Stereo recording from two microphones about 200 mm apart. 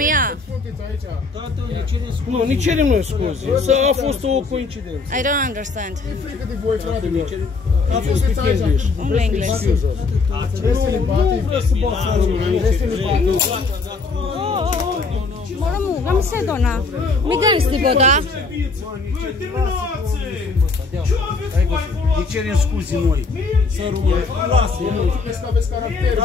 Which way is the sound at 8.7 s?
35° right (ahead or behind).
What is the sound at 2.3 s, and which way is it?
A man's voice, 35° right (ahead or behind).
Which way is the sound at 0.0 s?
45° right (ahead or behind).